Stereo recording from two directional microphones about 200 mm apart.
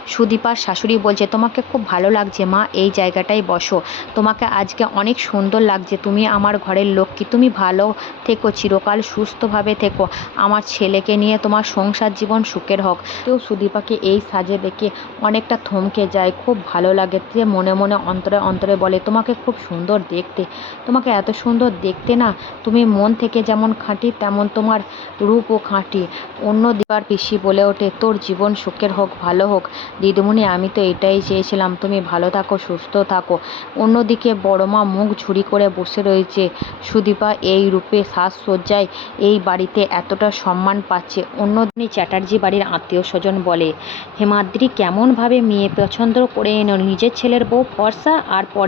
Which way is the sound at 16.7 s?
30° left (ahead or behind).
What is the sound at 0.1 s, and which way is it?
Speech, 30° left (ahead or behind).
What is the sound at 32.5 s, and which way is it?
Speech, 25° left (ahead or behind).